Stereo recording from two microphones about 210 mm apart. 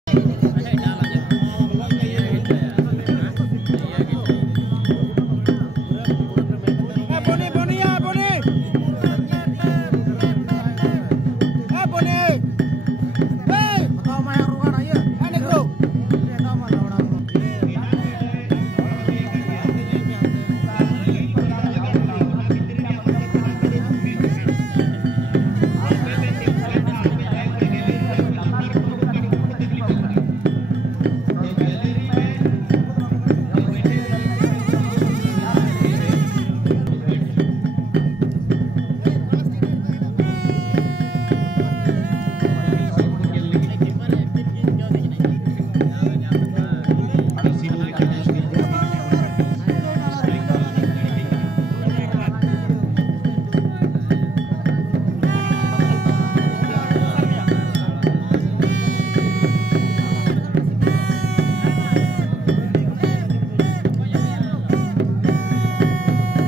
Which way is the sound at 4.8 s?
55° right (ahead or behind).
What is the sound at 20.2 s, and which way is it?
Music, 55° right (ahead or behind).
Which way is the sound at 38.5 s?
50° right (ahead or behind).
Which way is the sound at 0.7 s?
65° right (ahead or behind).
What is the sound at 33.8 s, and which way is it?
Music, 60° right (ahead or behind).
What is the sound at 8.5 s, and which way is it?
Music, 55° right (ahead or behind).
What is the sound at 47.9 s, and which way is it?
Music, 55° right (ahead or behind).